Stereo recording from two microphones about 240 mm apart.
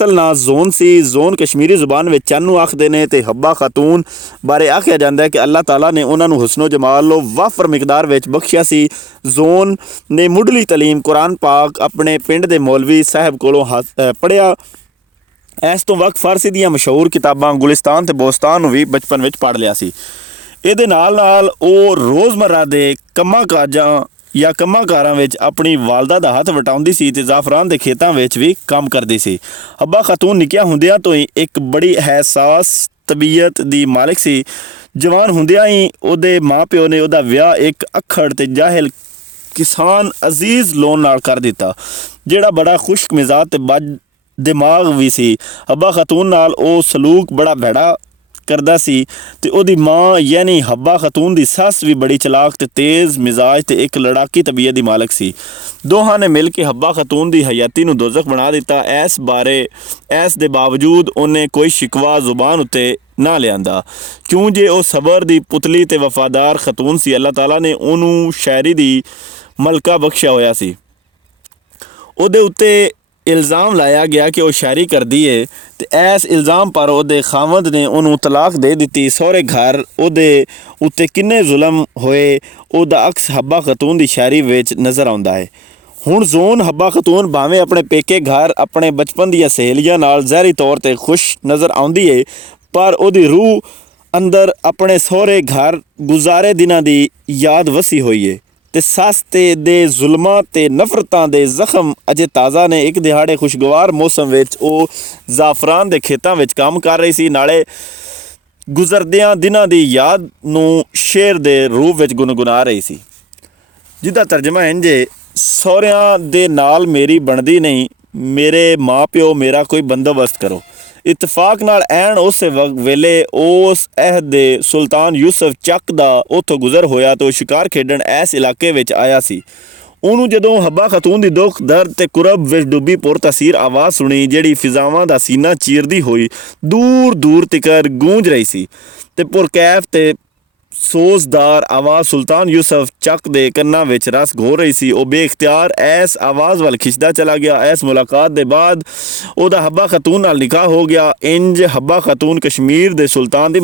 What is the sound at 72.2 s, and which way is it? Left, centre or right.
Speech, right.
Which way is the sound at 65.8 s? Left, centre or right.
Right.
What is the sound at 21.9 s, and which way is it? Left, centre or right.
Speech, right.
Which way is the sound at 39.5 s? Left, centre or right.
Right.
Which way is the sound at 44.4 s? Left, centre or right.
Right.